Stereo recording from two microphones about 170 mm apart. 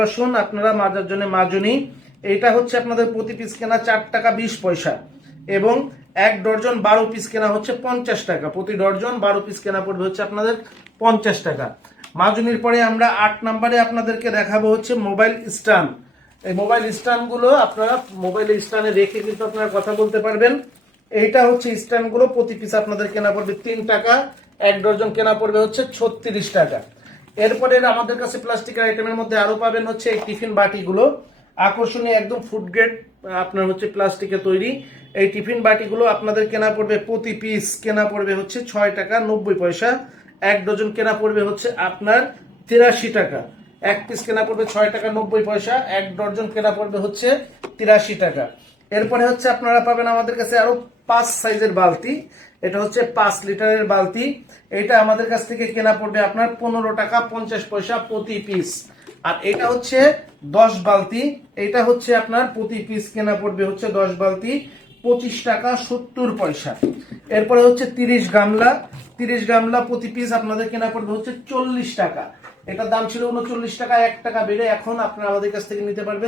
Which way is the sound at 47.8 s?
40° left (ahead or behind).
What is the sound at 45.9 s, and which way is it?
Speech, centre (ahead or behind).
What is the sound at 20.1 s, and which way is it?
A man's voice, 10° left (ahead or behind).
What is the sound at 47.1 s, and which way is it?
Speech, 30° left (ahead or behind).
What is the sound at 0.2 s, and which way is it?
Speech, 5° left (ahead or behind).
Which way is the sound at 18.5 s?
10° left (ahead or behind).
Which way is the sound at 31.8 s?
35° left (ahead or behind).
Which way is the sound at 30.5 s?
20° left (ahead or behind).